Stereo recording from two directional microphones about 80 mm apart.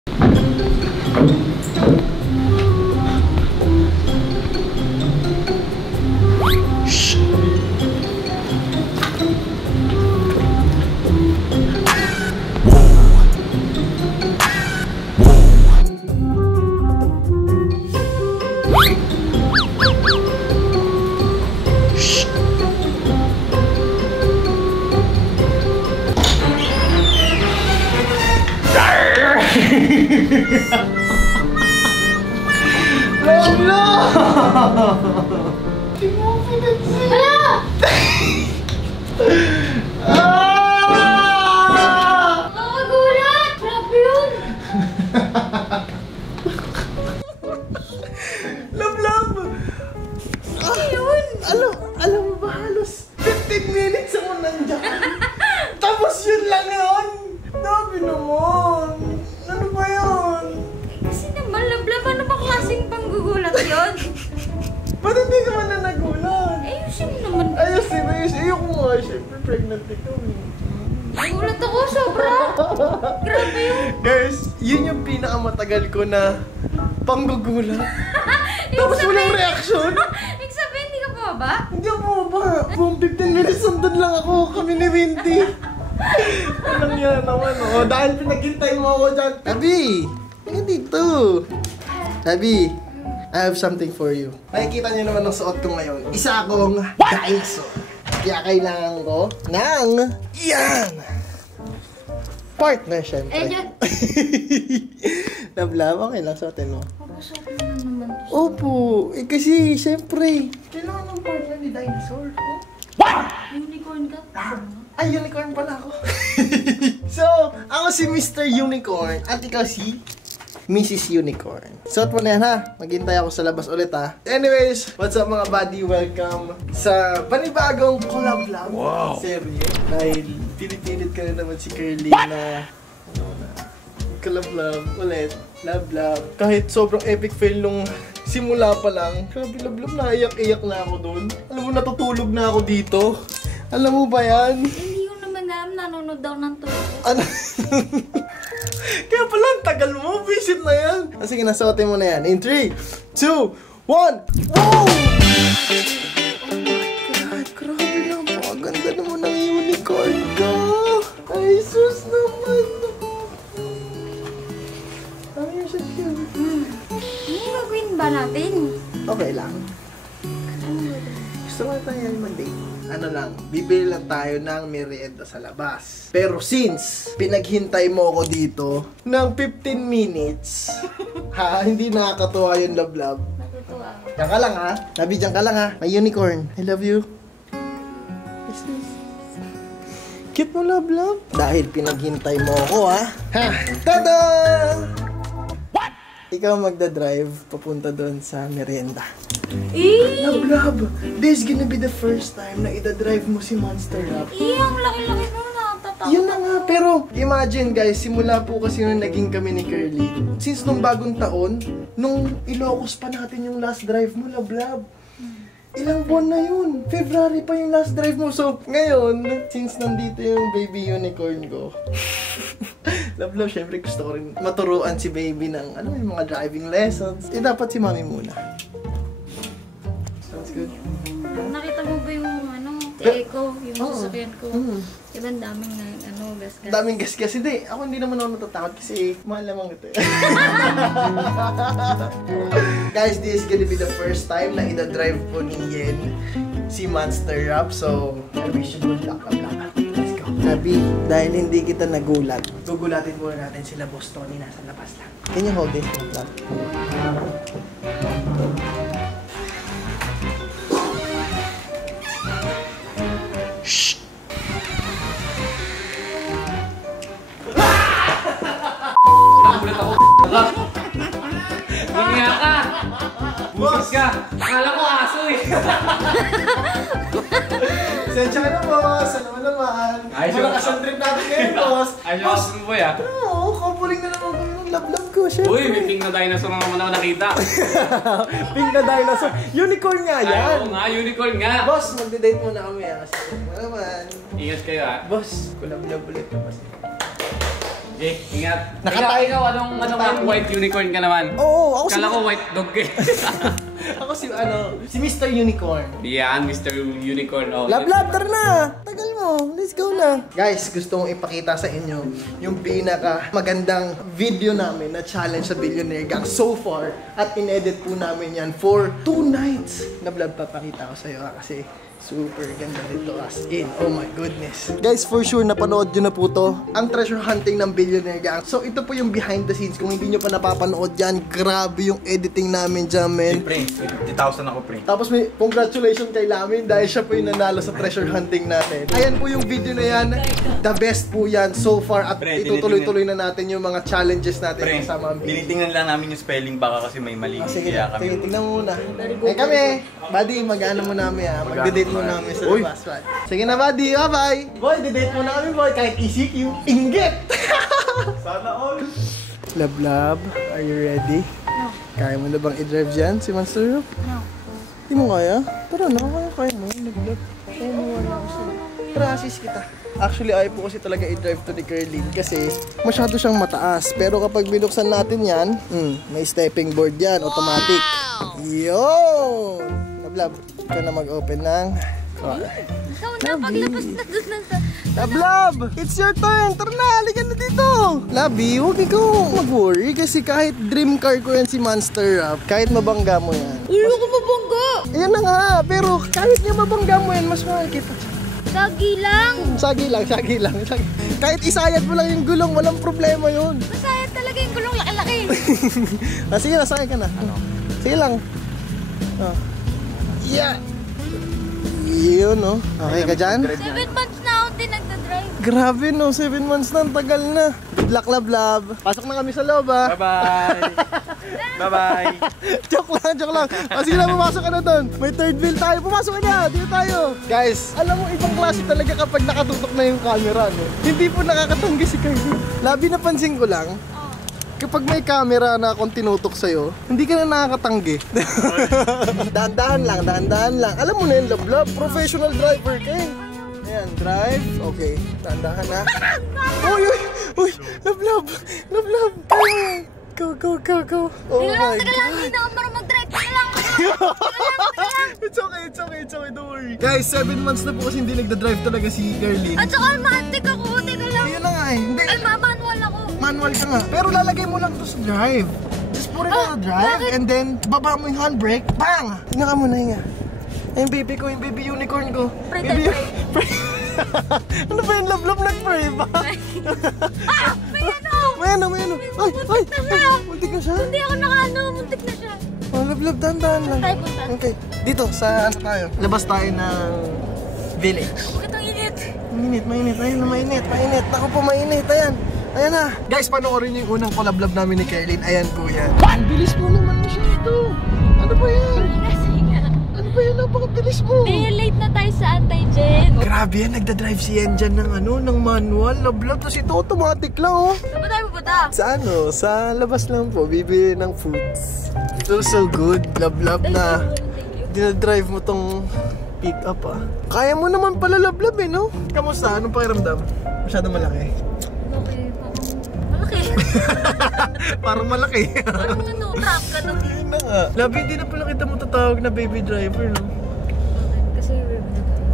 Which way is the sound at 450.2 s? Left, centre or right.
Left.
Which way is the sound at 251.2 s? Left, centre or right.
Left.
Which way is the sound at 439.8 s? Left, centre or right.
Left.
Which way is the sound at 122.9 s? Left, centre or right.
Centre.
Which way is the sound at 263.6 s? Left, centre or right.
Centre.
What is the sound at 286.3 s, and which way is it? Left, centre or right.
Music, centre.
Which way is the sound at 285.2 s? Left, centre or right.
Left.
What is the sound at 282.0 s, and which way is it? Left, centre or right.
A man's voice, centre.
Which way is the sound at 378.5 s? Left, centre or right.
Left.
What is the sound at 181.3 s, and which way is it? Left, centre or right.
Speech, centre.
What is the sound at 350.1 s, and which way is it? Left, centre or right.
Speech, centre.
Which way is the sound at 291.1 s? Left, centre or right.
Centre.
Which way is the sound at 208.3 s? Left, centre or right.
Centre.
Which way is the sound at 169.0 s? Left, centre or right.
Centre.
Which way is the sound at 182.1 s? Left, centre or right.
Left.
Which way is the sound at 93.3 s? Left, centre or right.
Centre.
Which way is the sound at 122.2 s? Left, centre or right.
Left.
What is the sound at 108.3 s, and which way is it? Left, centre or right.
Speech, centre.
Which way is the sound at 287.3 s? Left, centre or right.
Left.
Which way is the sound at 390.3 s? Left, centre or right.
Centre.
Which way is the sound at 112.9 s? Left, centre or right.
Centre.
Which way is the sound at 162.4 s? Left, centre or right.
Centre.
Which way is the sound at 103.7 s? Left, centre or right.
Centre.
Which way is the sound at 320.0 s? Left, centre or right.
Centre.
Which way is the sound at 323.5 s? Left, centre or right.
Centre.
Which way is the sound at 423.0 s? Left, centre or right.
Centre.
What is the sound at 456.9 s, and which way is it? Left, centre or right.
Speech, centre.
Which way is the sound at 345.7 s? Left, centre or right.
Centre.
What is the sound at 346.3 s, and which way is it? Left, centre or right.
Speech, centre.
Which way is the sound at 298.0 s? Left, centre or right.
Centre.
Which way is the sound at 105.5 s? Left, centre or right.
Left.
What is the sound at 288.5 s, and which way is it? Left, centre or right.
Speech, left.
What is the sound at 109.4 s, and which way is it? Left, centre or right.
Speech, left.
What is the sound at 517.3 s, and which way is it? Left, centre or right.
A woman's voice, left.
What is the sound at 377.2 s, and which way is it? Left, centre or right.
Speech, centre.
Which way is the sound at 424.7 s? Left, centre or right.
Left.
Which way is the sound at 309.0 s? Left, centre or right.
Left.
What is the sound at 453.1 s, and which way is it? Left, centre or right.
Music, centre.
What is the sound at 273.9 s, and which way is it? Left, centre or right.
Speech, centre.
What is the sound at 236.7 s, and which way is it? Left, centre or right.
Speech, centre.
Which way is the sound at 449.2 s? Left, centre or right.
Centre.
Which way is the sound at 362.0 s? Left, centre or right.
Centre.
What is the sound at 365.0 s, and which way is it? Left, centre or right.
Speech, left.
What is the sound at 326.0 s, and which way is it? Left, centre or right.
Music, left.